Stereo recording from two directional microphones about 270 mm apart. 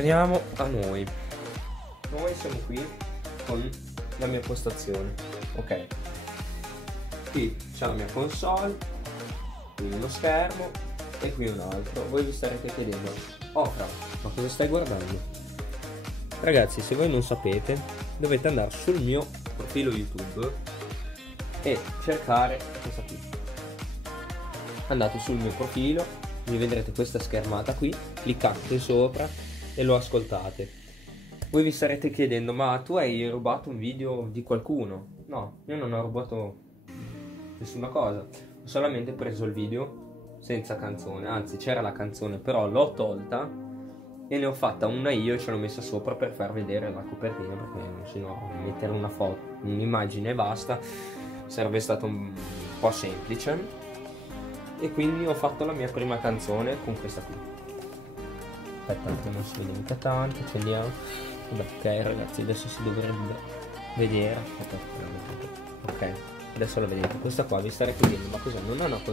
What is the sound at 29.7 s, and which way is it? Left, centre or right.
Speech, left.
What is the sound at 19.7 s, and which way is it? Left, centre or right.
Speech, centre.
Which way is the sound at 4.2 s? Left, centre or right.
Centre.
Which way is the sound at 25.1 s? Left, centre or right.
Centre.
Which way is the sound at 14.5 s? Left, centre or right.
Centre.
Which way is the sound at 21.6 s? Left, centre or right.
Centre.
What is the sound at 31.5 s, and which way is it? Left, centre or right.
Speech, centre.